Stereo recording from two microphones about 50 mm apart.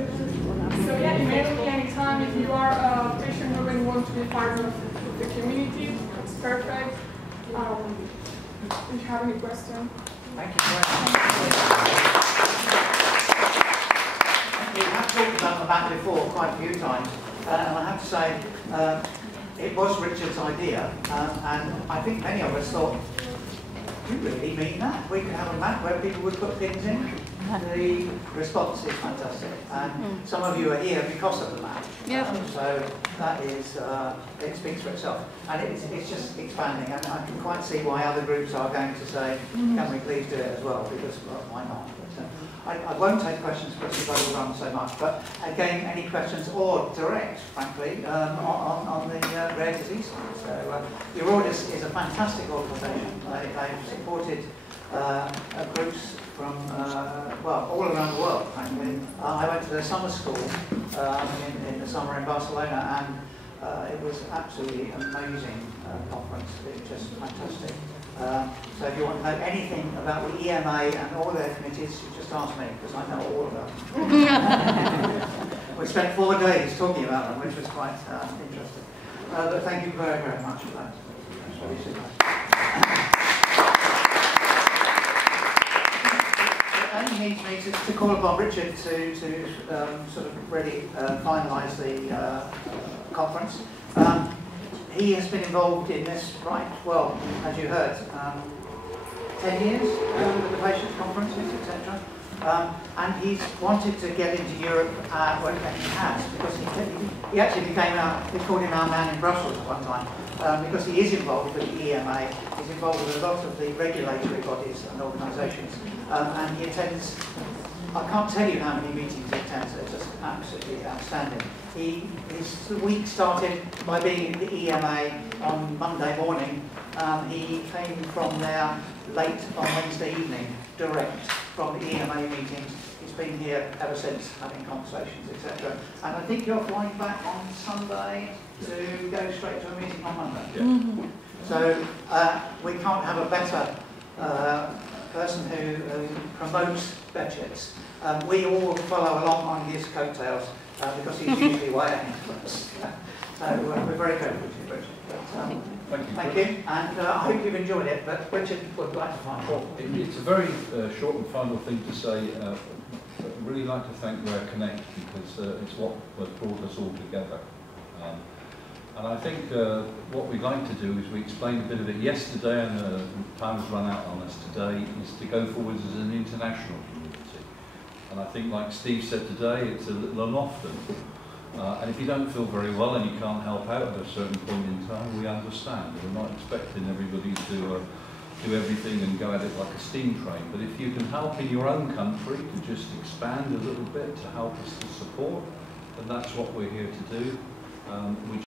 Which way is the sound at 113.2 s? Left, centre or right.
Left.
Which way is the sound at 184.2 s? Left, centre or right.
Centre.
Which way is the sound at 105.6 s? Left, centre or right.
Centre.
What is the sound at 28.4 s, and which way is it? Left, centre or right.
Speech, centre.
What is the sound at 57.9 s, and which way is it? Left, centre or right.
Speech, right.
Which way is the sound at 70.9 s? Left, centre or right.
Centre.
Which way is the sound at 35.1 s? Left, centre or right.
Centre.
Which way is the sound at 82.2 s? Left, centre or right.
Right.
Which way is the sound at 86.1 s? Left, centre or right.
Right.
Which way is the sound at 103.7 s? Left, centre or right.
Left.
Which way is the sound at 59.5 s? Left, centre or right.
Left.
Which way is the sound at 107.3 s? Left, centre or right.
Centre.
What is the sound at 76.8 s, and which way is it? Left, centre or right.
Speech, centre.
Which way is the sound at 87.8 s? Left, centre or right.
Centre.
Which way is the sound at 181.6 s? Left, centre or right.
Centre.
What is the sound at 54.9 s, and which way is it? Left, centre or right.
Speech, centre.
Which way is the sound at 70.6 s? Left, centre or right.
Left.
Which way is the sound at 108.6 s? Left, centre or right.
Left.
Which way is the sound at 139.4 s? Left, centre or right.
Centre.